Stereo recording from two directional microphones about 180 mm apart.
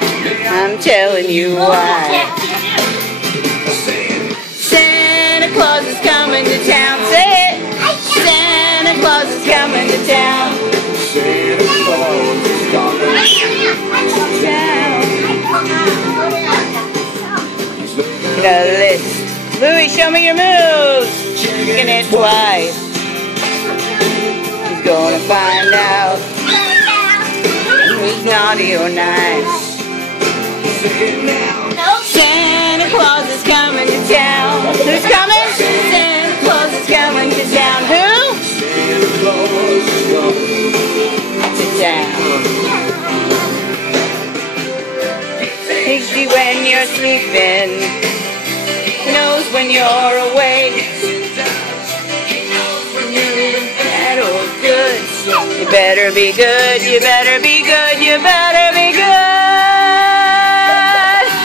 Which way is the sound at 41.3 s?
35° right (ahead or behind).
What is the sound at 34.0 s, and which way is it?
Music, 10° left (ahead or behind).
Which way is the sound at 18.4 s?
10° left (ahead or behind).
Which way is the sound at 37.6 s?
20° left (ahead or behind).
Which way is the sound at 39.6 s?
40° right (ahead or behind).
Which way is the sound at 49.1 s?
15° left (ahead or behind).